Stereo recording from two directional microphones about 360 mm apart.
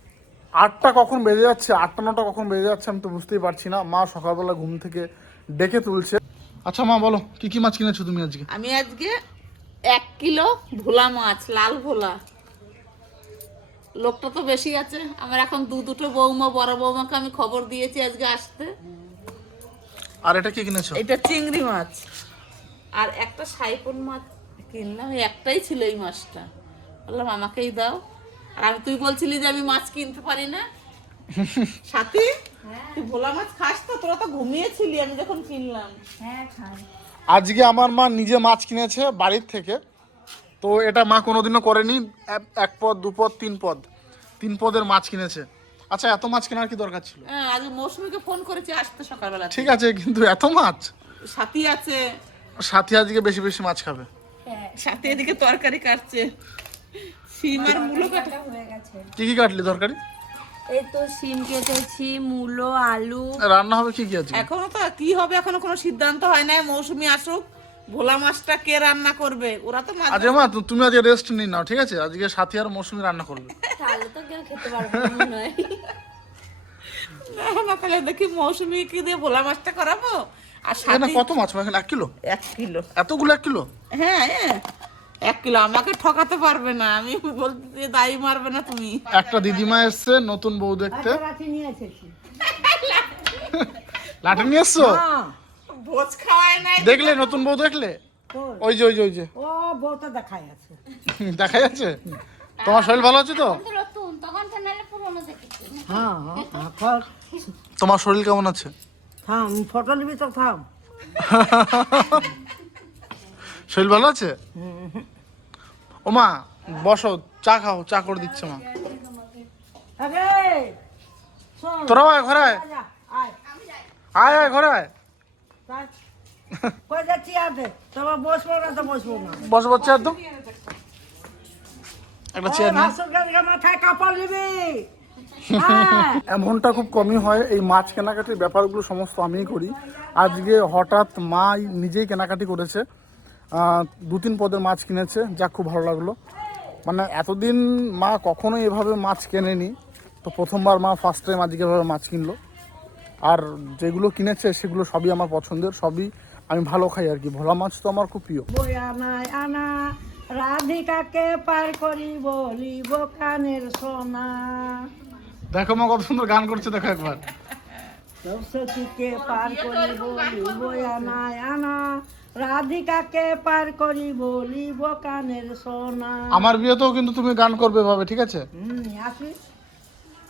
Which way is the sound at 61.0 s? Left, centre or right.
Centre.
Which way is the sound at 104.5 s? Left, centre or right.
Right.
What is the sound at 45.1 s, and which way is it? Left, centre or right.
Speech, centre.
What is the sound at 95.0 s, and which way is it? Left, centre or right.
Speech, centre.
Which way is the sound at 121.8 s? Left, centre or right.
Centre.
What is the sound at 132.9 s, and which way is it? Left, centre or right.
Speech, centre.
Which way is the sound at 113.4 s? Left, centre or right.
Centre.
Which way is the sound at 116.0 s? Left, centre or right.
Centre.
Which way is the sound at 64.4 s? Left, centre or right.
Centre.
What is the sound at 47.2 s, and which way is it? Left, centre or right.
Speech, centre.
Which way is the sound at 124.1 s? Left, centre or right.
Centre.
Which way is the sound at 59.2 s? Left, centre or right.
Centre.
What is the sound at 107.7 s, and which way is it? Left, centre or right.
Speech, centre.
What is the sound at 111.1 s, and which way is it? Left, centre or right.
Speech, centre.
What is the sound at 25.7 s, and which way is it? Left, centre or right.
A woman's voice, centre.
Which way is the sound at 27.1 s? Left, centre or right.
Centre.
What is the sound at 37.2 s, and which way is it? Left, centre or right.
A man's voice, centre.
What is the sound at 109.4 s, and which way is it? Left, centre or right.
Speech, right.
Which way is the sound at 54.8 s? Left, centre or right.
Right.